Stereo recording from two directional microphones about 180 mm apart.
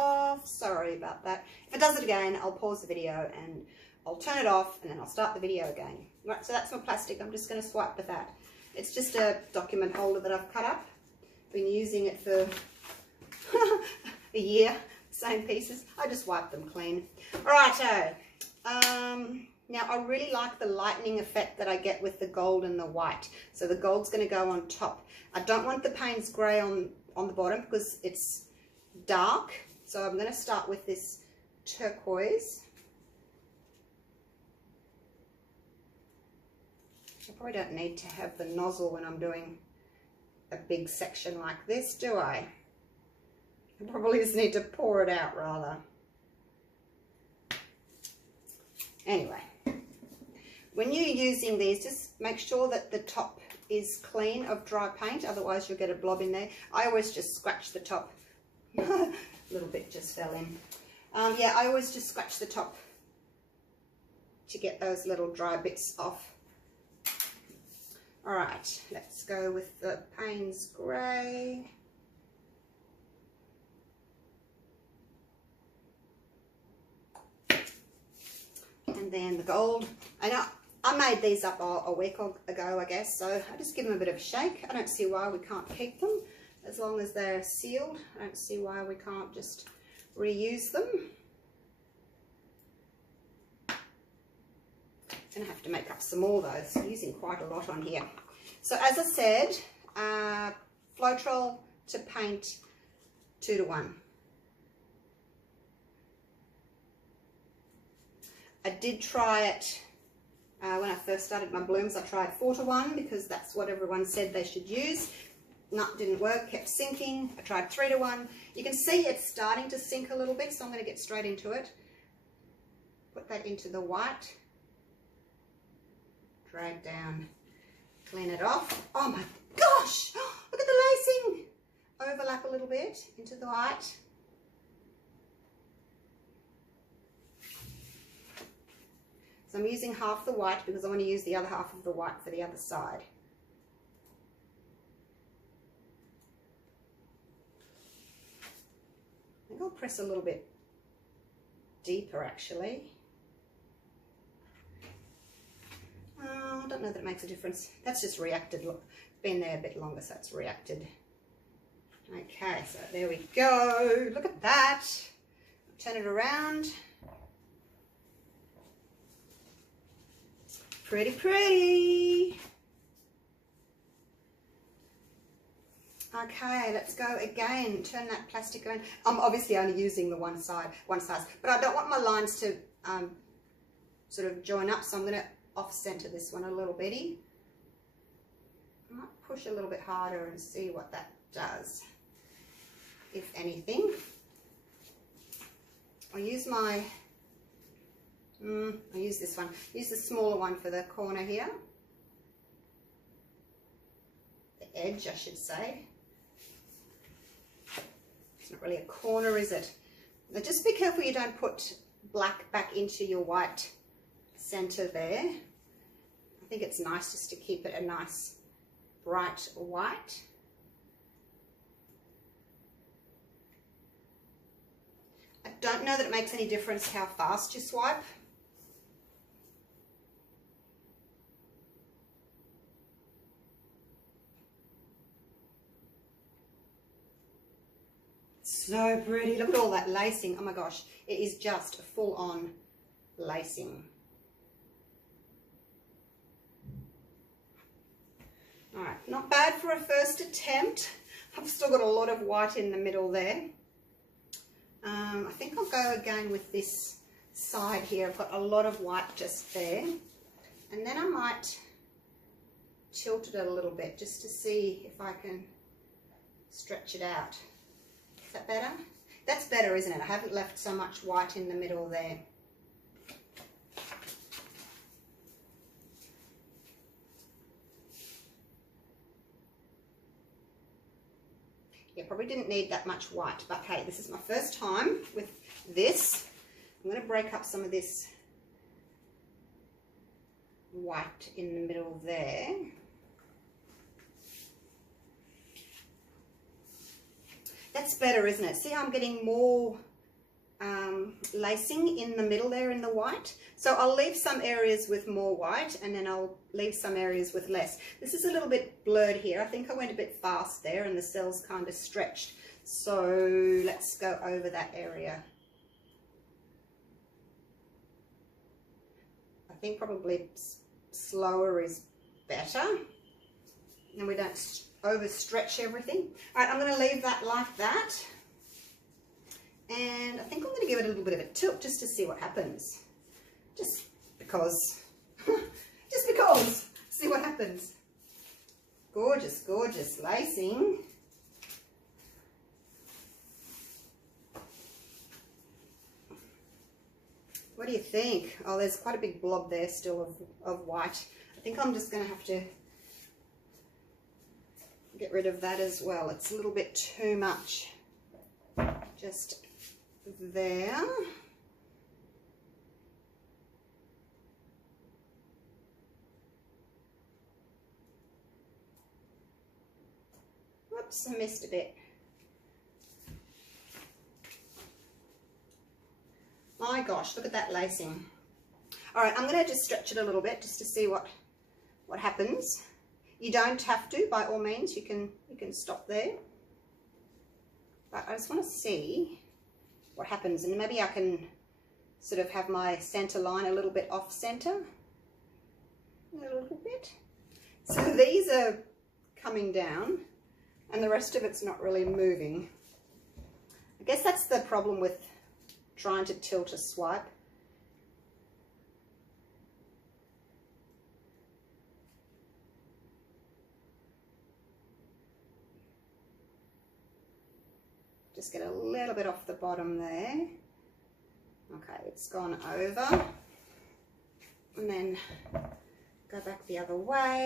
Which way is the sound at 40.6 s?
10° right (ahead or behind).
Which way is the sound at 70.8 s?
15° right (ahead or behind).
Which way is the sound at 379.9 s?
Centre (ahead or behind).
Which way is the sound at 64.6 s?
Centre (ahead or behind).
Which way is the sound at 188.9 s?
15° right (ahead or behind).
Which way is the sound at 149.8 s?
Centre (ahead or behind).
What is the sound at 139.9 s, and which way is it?
Speech, 5° right (ahead or behind).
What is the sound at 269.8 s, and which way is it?
Speech, 25° right (ahead or behind).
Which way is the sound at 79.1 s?
5° left (ahead or behind).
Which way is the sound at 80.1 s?
Centre (ahead or behind).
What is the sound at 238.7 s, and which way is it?
A woman's voice, centre (ahead or behind).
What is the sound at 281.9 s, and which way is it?
Speech, centre (ahead or behind).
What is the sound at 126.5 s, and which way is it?
Speech, 15° right (ahead or behind).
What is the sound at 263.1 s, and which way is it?
Speech, 20° right (ahead or behind).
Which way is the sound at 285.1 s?
5° left (ahead or behind).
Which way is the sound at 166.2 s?
Centre (ahead or behind).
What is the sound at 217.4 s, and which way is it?
A woman's voice, 10° right (ahead or behind).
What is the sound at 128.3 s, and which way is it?
Speech, 15° right (ahead or behind).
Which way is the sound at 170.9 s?
Centre (ahead or behind).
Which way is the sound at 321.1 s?
Centre (ahead or behind).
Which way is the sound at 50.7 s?
Centre (ahead or behind).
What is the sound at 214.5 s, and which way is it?
A woman's voice, 10° right (ahead or behind).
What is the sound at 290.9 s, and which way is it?
A woman's voice, centre (ahead or behind).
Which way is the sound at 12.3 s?
5° left (ahead or behind).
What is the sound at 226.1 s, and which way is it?
Speech, centre (ahead or behind).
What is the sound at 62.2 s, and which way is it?
Speech, 10° left (ahead or behind).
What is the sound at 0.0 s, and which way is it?
A woman's voice, centre (ahead or behind).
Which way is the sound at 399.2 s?
Centre (ahead or behind).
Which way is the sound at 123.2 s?
20° right (ahead or behind).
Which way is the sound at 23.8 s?
Centre (ahead or behind).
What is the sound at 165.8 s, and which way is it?
Speech, 5° right (ahead or behind).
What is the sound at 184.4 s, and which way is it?
A woman's voice, 20° right (ahead or behind).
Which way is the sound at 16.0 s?
Centre (ahead or behind).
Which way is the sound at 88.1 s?
10° right (ahead or behind).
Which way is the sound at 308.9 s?
Centre (ahead or behind).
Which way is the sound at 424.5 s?
5° right (ahead or behind).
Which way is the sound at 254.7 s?
5° right (ahead or behind).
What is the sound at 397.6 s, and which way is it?
A woman's voice, centre (ahead or behind).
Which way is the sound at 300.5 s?
Centre (ahead or behind).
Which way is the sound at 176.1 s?
5° right (ahead or behind).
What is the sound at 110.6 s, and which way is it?
Speech, 5° left (ahead or behind).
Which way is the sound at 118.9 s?
15° right (ahead or behind).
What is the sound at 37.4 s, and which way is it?
A woman's voice, centre (ahead or behind).